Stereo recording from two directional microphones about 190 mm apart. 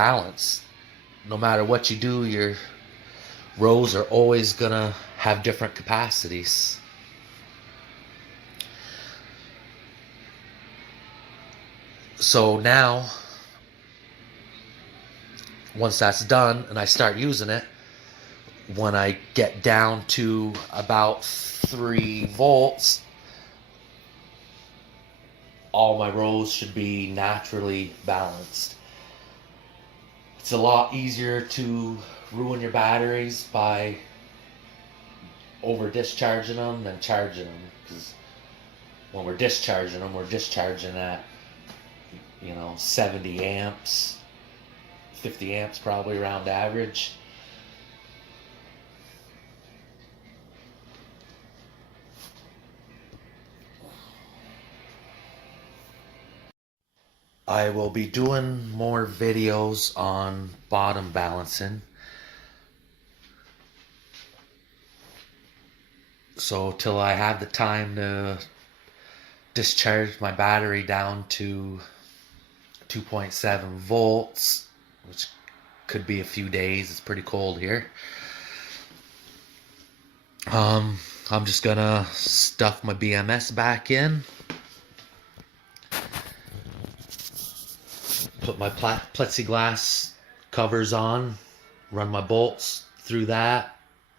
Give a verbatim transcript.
balance. No matter what you do, your rows are always gonna have different capacities. So now, once that's done and I start using it, when I get down to about three volts, all my rows should be naturally balanced. It's a lot easier to ruin your batteries by over discharging them than charging them, because when we're discharging them, we're discharging at, you know, seventy amps, fifty amps probably around average. I will be doing more videos on bottom balancing. So till I have the time to discharge my battery down to two point seven volts, which could be a few days. It's pretty cold here. Um, I'm just gonna stuff my B M S back in. Put my plexiglass covers on, run my bolts through that,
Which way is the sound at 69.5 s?
5° right (ahead or behind).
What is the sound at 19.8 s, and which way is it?
Speech, 30° right (ahead or behind).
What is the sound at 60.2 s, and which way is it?
Speech, 5° right (ahead or behind).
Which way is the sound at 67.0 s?
5° right (ahead or behind).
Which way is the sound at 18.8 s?
5° left (ahead or behind).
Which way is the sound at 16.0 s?
20° right (ahead or behind).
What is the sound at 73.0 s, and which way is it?
Speech, 10° right (ahead or behind).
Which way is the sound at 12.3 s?
30° right (ahead or behind).